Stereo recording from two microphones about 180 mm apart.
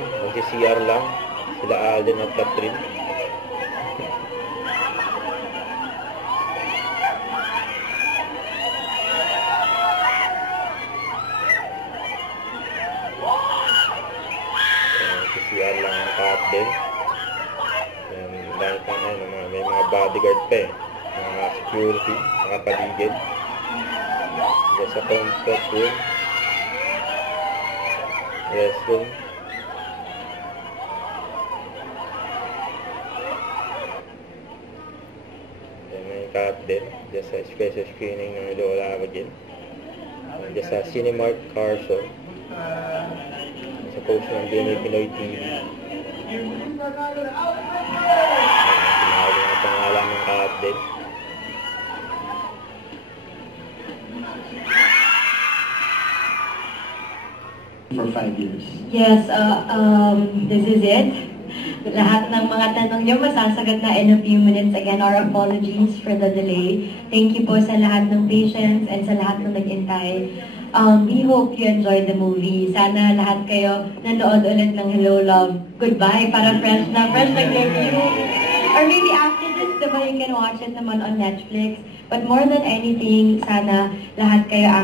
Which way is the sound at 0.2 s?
30° left (ahead or behind).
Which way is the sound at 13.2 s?
30° left (ahead or behind).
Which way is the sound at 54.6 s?
25° left (ahead or behind).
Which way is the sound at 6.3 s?
25° left (ahead or behind).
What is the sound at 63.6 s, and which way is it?
A woman's voice, 25° left (ahead or behind).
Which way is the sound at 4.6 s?
25° left (ahead or behind).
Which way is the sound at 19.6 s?
30° left (ahead or behind).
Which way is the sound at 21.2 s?
25° left (ahead or behind).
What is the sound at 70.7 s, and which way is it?
A woman's voice, 30° left (ahead or behind).